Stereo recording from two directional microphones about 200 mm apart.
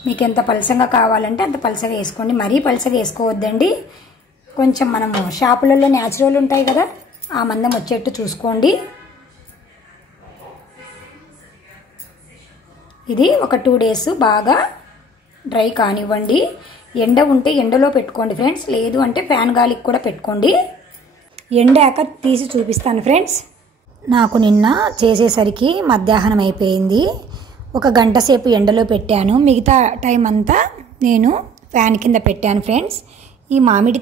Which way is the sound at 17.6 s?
20° left (ahead or behind).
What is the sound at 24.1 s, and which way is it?
A woman's voice, 20° right (ahead or behind).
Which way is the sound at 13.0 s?
25° left (ahead or behind).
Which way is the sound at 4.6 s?
20° left (ahead or behind).